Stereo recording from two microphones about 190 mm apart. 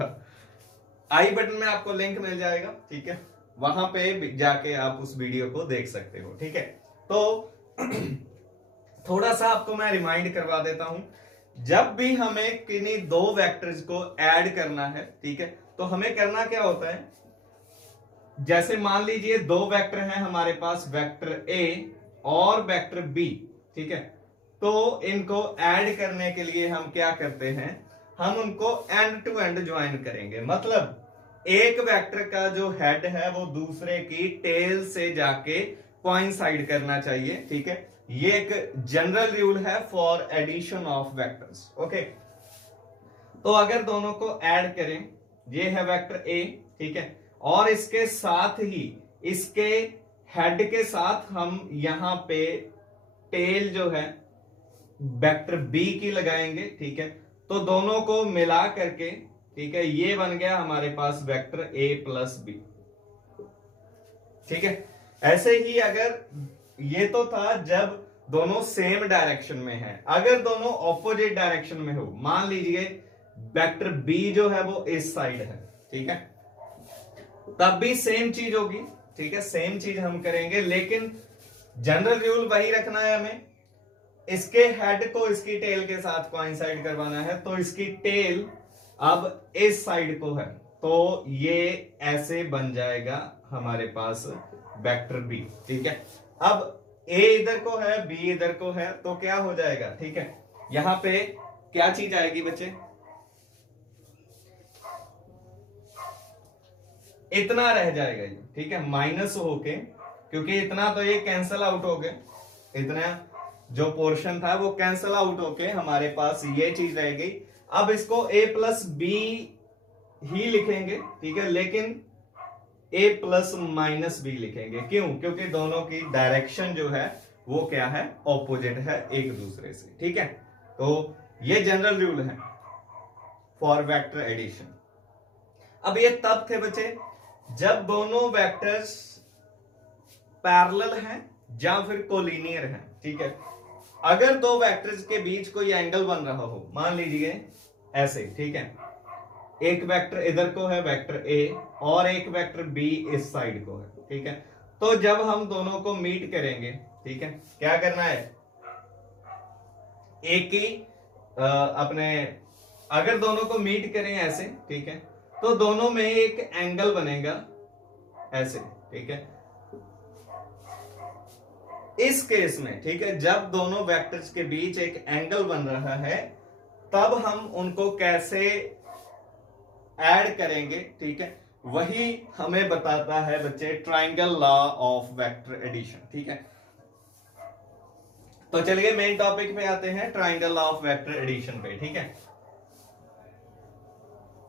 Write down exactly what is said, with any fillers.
आई button में आपको link मिल जाएगा, ठीक है, वहां पे जाके आप उस वीडियो को देख सकते हो, ठीक है। तो थोड़ा सा आपको मैं रिमाइंड करवा देता हूं, जब भी हमें किन्हीं दो वेक्टर्स को ऐड करना है, ठीक है, तो हमें करना क्या होता है, जैसे मान लीजिए दो वेक्टर हैं हमारे पास, वेक्टर ए और वेक्टर बी, ठीक है, तो इनको ऐड करने के लिए हम क्या करते हैं, हम उनको एंड टू एंड ज्वाइन करेंगे। मतलब एक वेक्टर का जो हेड है वो दूसरे की टेल से जाके कोइंसाइड करना चाहिए, ठीक है। ये एक जनरल रूल है for addition of vectors, okay. तो अगर दोनों को ऐड करें, ये है वेक्टर ए, ठीक है, और इसके साथ ही इसके हेड के साथ हम यहां पे टेल जो है वेक्टर बी की लगाएंगे, ठीक है, तो दोनों को मिला करके, ठीक है, ये बन गया हमारे पास वेक्टर ए प्लस बी, ठीक है। ऐसे ही अगर ये तो था जब दोनों सेम डायरेक्शन में हैं, अगर दोनों ऑपोजिट डायरेक्शन में हो, मान लीजिए वेक्टर बी जो है वो इस साइड है, ठीक है, तब भी सेम चीज होगी, ठीक है, सेम चीज हम करेंगे, लेकिन जनरल रूल वही रखना है हमें, इसके हेड को इसकी टेल के साथ कोइंसाइड करवाना है, तो इसकी टेल अब इस साइड को है, तो ये ऐसे बन जाएगा हमारे पास वेक्टर बी, ठीक है। अब ए इधर को है, बी इधर को है, तो क्या हो जाएगा, ठीक है, यहां पे क्या चीज आएगी बच्चे, इतना रह जाएगा ये, ठीक है, माइनस होके, क्योंकि इतना तो ये कैंसल आउट हो गए, इतना जो पोर्शन था वो कैंसल आउट होके हमारे पास ये चीज रह गई। अब इसको a प्लस बी ही लिखेंगे, ठीक है, लेकिन a प्लस माइनस बी लिखेंगे, क्यों, क्योंकि दोनों की डायरेक्शन जो है वो क्या है, ऑपोजिट है एक दूसरे से, ठीक है। तो ये जनरल रूल है फॉर वेक्टर एडिशन। अब ये तब थे बच्चे जब दोनों वेक्टर्स पैरेलल हैं या फिर कोलिनियर हैं, ठीक है। अगर दो वेक्टर्स के बीच कोई एंगल बन रहा हो, मान लीजिए ऐसे, ठीक है, एक वेक्टर इधर को है वेक्टर ए और एक वेक्टर बी इस साइड को है, ठीक है, तो जब हम दोनों को मीट करेंगे, ठीक है, क्या करना है, एक ही आ, अपने अगर दोनों को मीट करें ऐसे, ठीक है, तो दोनों में एक एंगल बनेगा ऐसे, ठीक है। इस केस में, ठीक है, जब दोनों वेक्टर्स के बीच एक एंगल बन रहा है, तब हम उनको कैसे ऐड करेंगे, ठीक है, वही हमें बताता है बच्चे triangle law of vector addition, ठीक है। तो चलिए मेन टॉपिक पे आते हैं, triangle law of vector addition पे, ठीक है।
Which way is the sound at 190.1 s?
15° right (ahead or behind).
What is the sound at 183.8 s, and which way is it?
Speech, 30° right (ahead or behind).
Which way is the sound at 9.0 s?
10° right (ahead or behind).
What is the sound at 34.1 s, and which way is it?
Speech, 15° right (ahead or behind).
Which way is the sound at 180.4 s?
25° right (ahead or behind).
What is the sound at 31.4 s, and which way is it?
Speech, 15° right (ahead or behind).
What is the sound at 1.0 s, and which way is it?
Speech, 15° right (ahead or behind).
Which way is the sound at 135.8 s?
20° right (ahead or behind).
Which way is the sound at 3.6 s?
25° right (ahead or behind).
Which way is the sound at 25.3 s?
10° right (ahead or behind).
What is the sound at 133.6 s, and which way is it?
A man's voice, 20° right (ahead or behind).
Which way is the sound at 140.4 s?
10° right (ahead or behind).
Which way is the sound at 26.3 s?
20° right (ahead or behind).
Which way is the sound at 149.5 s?
5° right (ahead or behind).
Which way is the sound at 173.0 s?
20° right (ahead or behind).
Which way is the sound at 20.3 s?
Centre (ahead or behind).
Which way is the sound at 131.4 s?
20° right (ahead or behind).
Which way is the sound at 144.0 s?
20° right (ahead or behind).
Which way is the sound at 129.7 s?
25° right (ahead or behind).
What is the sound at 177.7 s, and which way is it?
Speech, 10° right (ahead or behind).